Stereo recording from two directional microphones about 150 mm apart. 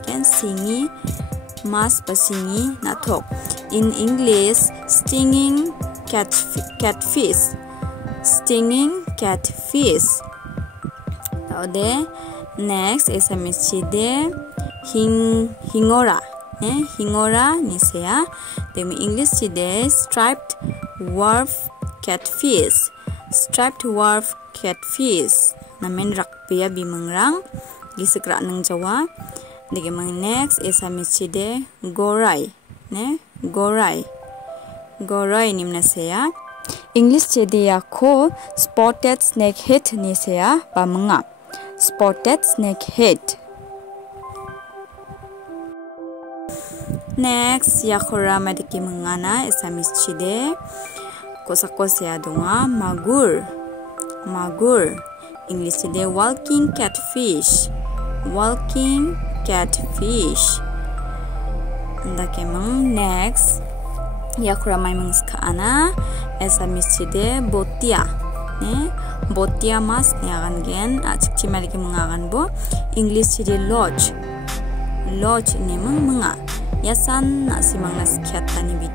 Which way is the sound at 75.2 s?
25° left (ahead or behind).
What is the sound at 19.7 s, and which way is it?
Speech, 30° left (ahead or behind).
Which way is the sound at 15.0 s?
15° left (ahead or behind).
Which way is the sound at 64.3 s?
30° left (ahead or behind).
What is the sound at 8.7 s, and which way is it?
Speech, 30° left (ahead or behind).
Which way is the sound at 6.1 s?
30° left (ahead or behind).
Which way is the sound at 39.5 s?
30° left (ahead or behind).